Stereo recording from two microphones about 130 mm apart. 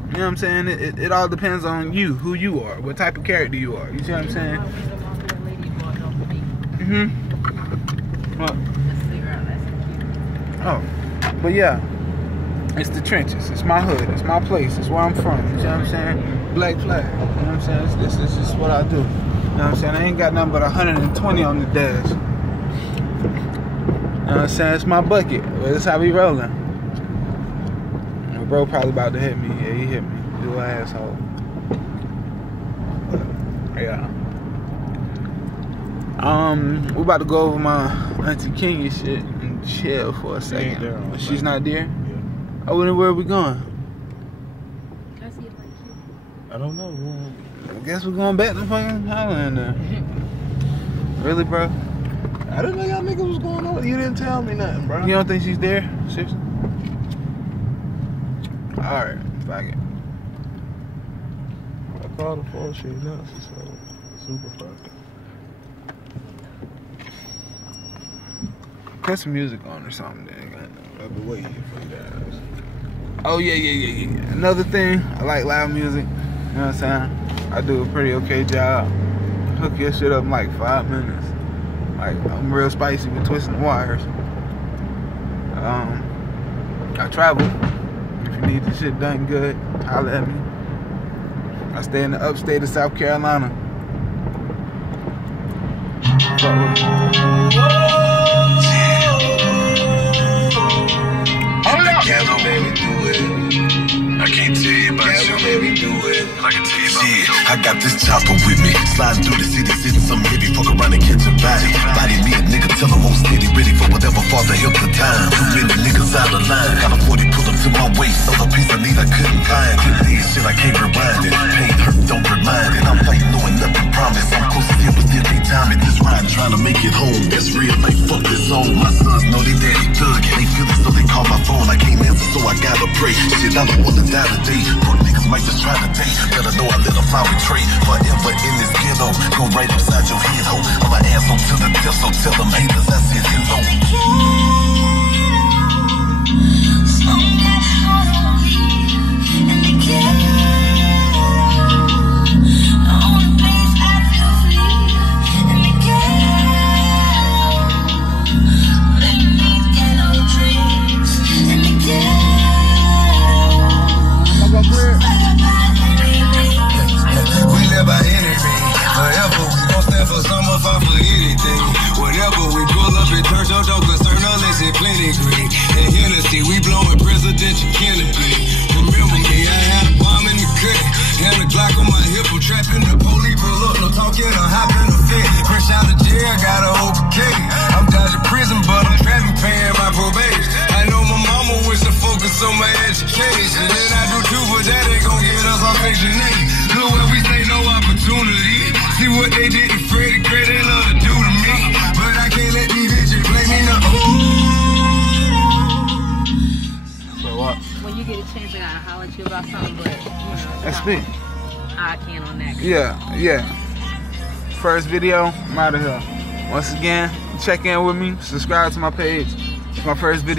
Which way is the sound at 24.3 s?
40° right (ahead or behind).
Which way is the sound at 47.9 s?
35° right (ahead or behind).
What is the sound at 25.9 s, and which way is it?
Speech, 30° right (ahead or behind).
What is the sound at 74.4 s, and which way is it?
Speech, 20° right (ahead or behind).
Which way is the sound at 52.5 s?
5° right (ahead or behind).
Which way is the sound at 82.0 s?
20° right (ahead or behind).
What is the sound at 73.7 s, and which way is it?
Speech, 35° right (ahead or behind).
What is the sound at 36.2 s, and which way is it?
Speech, 40° right (ahead or behind).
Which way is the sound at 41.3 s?
35° right (ahead or behind).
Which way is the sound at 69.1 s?
15° right (ahead or behind).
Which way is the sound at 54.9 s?
20° right (ahead or behind).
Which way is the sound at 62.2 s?
10° right (ahead or behind).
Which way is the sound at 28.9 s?
15° right (ahead or behind).